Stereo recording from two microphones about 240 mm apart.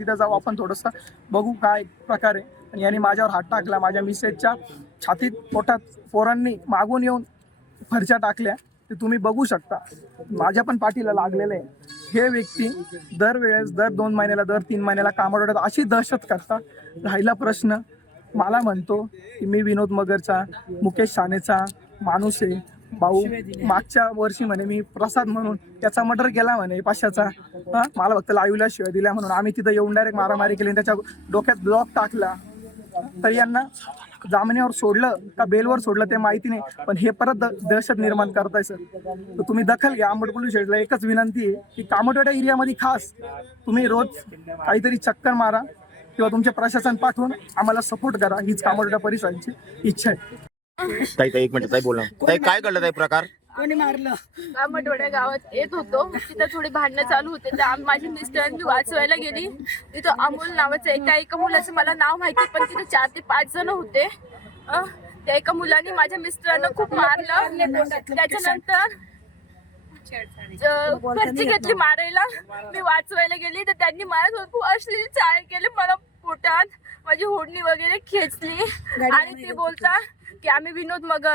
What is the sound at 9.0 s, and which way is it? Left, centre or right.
Speech, centre.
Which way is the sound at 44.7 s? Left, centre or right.
Centre.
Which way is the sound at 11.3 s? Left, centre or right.
Centre.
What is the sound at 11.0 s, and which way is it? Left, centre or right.
Speech, centre.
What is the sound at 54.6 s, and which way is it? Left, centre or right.
A woman's voice, centre.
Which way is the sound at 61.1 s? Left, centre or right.
Centre.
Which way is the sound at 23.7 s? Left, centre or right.
Centre.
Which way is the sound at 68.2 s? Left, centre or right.
Centre.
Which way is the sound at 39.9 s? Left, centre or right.
Centre.